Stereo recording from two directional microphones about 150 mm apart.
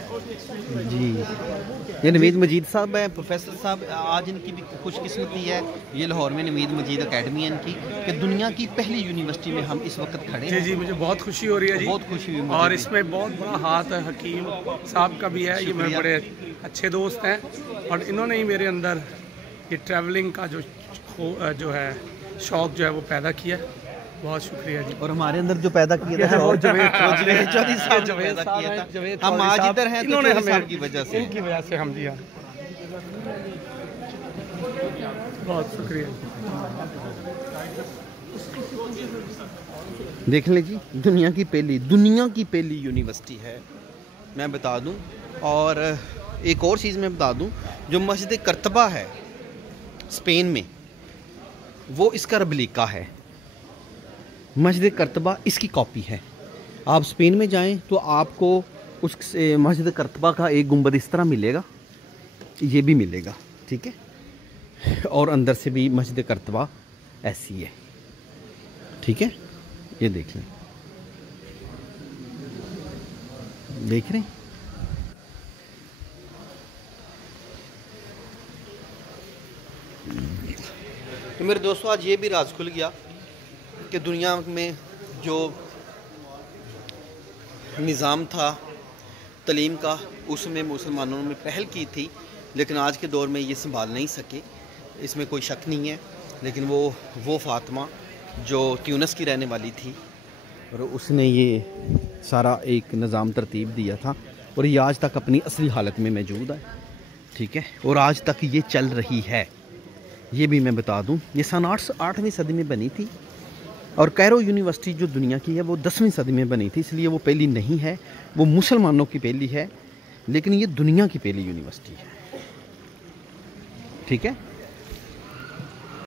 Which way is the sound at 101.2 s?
55° left (ahead or behind).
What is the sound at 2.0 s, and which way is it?
Speech, 20° left (ahead or behind).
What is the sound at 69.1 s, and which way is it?
Speech, 45° left (ahead or behind).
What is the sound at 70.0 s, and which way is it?
Speech, 25° left (ahead or behind).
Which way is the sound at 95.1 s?
Centre (ahead or behind).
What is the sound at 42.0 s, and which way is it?
Speech, 10° right (ahead or behind).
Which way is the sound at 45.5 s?
10° right (ahead or behind).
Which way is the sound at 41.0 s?
15° right (ahead or behind).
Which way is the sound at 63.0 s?
5° right (ahead or behind).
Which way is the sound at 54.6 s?
20° left (ahead or behind).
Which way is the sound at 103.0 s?
30° left (ahead or behind).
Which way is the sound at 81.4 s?
10° left (ahead or behind).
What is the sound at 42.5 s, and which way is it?
A man's voice, 10° left (ahead or behind).